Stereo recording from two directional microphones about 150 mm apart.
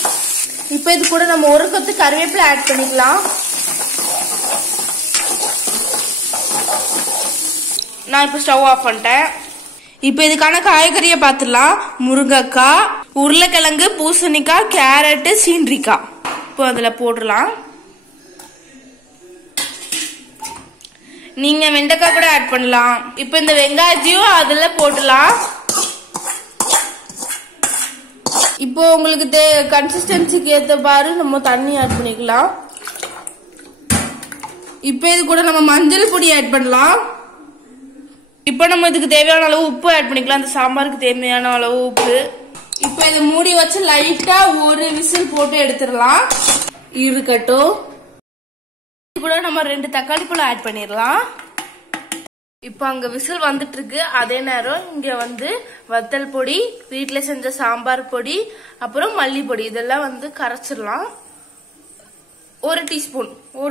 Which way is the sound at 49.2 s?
10° left (ahead or behind).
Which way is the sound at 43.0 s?
10° left (ahead or behind).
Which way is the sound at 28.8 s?
25° right (ahead or behind).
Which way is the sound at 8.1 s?
5° left (ahead or behind).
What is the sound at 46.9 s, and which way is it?
Speech, 40° right (ahead or behind).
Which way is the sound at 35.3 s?
30° right (ahead or behind).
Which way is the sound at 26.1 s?
Centre (ahead or behind).